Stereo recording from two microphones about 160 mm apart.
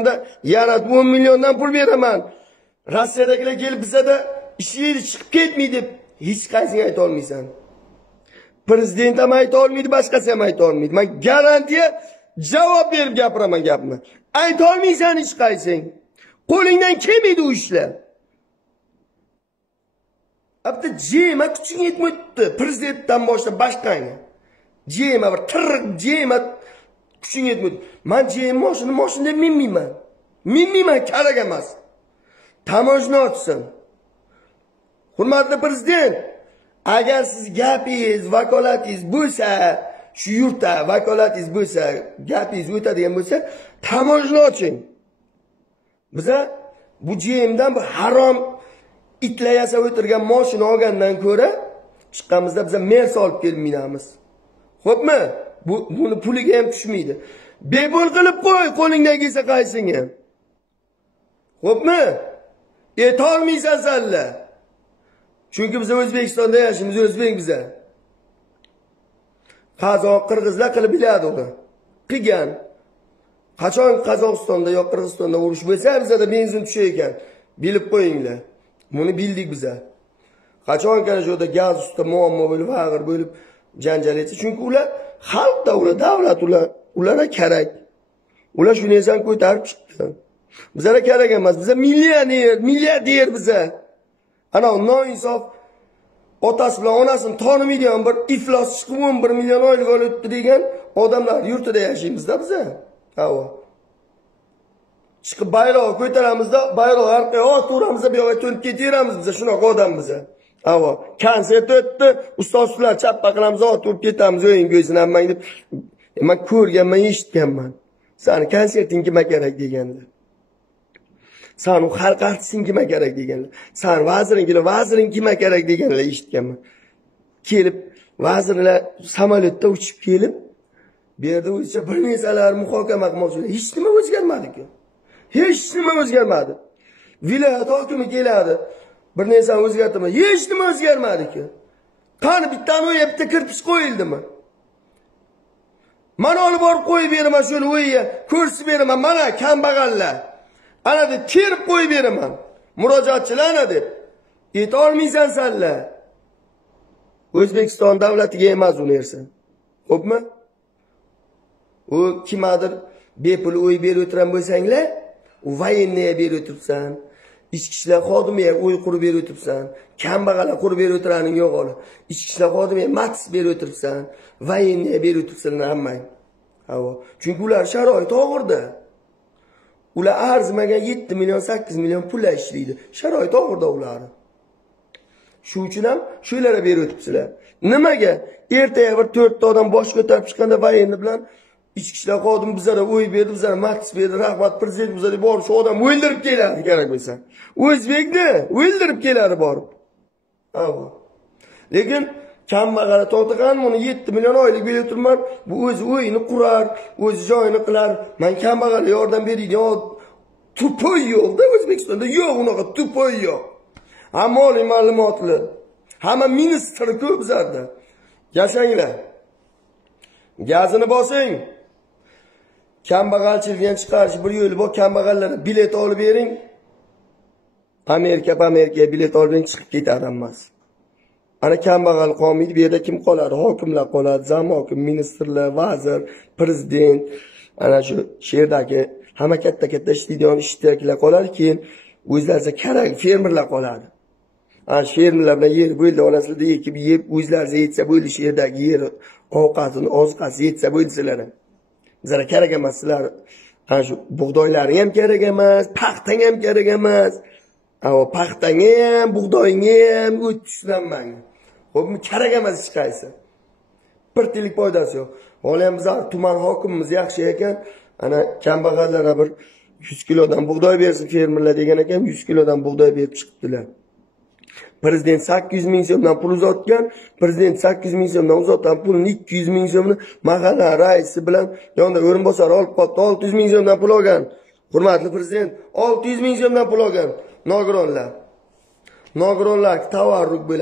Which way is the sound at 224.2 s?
20° left (ahead or behind).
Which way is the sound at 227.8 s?
15° left (ahead or behind).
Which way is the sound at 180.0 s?
15° left (ahead or behind).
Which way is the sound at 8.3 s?
10° left (ahead or behind).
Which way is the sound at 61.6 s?
15° left (ahead or behind).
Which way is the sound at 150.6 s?
10° left (ahead or behind).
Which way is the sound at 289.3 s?
10° left (ahead or behind).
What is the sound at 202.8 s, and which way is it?
A man's voice, 15° left (ahead or behind).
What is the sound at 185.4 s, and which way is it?
A man's voice, 15° left (ahead or behind).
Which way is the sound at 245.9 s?
15° left (ahead or behind).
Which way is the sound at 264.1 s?
15° left (ahead or behind).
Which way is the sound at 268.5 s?
15° left (ahead or behind).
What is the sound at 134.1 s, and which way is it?
A man's voice, 10° left (ahead or behind).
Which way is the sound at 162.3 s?
10° left (ahead or behind).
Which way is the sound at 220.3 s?
15° left (ahead or behind).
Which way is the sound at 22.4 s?
15° left (ahead or behind).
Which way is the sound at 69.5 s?
15° left (ahead or behind).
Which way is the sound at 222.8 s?
15° left (ahead or behind).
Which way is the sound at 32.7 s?
15° left (ahead or behind).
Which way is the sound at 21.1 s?
15° left (ahead or behind).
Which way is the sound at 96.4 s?
15° left (ahead or behind).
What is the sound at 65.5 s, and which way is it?
A man's voice, 15° left (ahead or behind).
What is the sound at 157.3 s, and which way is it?
A man's voice, 20° left (ahead or behind).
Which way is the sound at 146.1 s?
10° left (ahead or behind).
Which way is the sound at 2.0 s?
10° left (ahead or behind).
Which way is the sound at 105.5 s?
5° left (ahead or behind).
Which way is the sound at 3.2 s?
5° left (ahead or behind).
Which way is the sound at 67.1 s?
15° left (ahead or behind).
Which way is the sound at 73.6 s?
15° left (ahead or behind).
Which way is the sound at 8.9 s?
10° left (ahead or behind).